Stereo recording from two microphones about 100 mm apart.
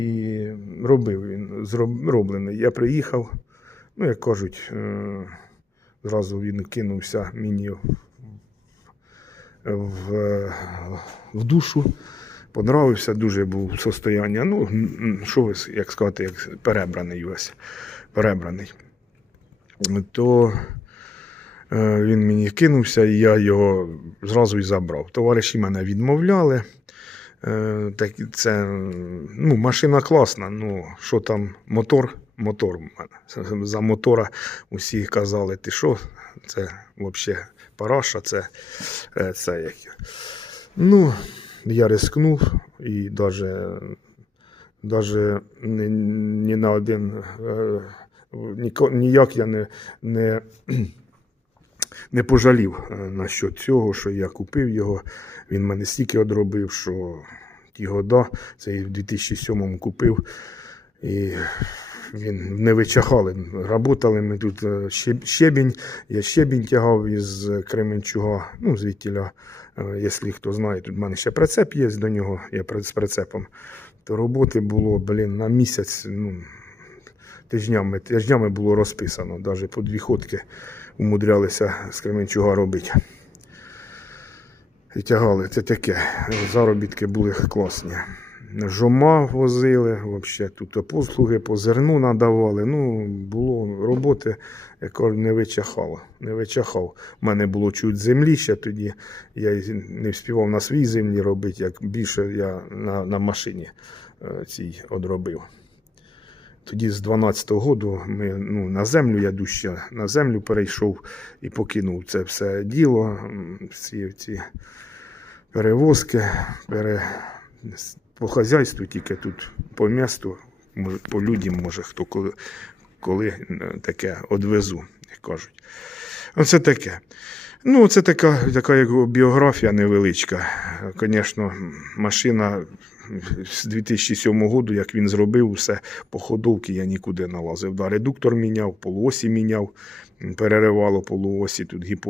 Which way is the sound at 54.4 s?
35° left (ahead or behind).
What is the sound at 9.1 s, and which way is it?
Speech, 35° left (ahead or behind).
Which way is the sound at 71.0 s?
35° left (ahead or behind).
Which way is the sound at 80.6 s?
20° left (ahead or behind).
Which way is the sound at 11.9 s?
40° left (ahead or behind).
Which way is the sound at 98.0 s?
30° left (ahead or behind).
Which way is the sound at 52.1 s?
15° left (ahead or behind).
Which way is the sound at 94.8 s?
35° left (ahead or behind).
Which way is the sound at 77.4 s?
30° left (ahead or behind).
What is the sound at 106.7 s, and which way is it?
Speech, 55° left (ahead or behind).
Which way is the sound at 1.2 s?
30° left (ahead or behind).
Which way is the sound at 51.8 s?
30° left (ahead or behind).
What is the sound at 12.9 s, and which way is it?
Speech, 15° left (ahead or behind).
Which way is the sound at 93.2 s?
45° left (ahead or behind).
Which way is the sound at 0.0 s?
50° left (ahead or behind).